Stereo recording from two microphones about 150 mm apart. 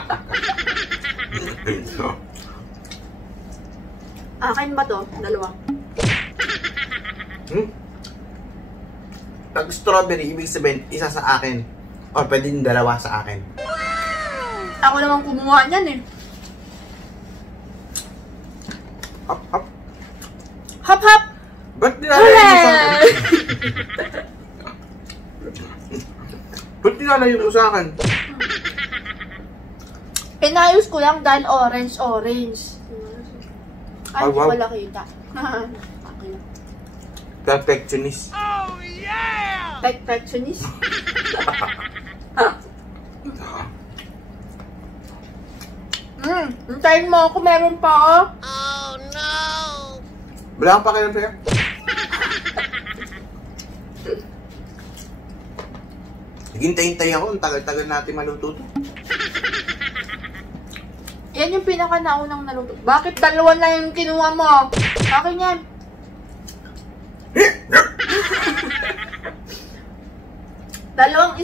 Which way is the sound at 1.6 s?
15° left (ahead or behind).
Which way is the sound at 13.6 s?
Centre (ahead or behind).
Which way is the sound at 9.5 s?
10° left (ahead or behind).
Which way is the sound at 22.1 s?
5° right (ahead or behind).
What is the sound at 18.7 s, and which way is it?
Chicken, 20° left (ahead or behind).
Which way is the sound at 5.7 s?
Centre (ahead or behind).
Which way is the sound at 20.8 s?
10° right (ahead or behind).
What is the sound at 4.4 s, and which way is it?
A woman's voice, 15° right (ahead or behind).